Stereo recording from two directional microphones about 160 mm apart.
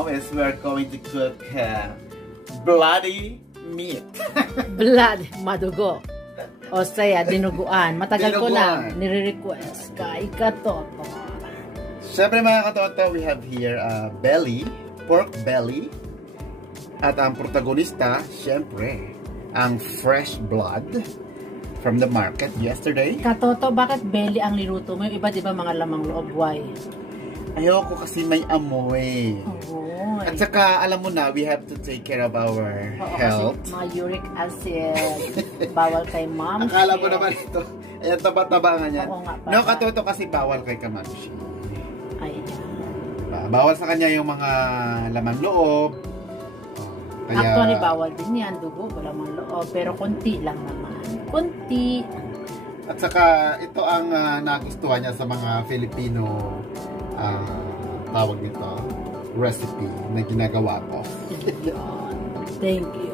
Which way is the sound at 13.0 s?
55° right (ahead or behind).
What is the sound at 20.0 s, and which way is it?
Speech, 70° right (ahead or behind).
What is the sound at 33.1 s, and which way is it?
Speech, 60° right (ahead or behind).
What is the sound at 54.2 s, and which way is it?
Speech, 75° right (ahead or behind).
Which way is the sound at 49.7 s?
5° left (ahead or behind).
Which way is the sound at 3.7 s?
Centre (ahead or behind).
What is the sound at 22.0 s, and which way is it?
Speech, 70° right (ahead or behind).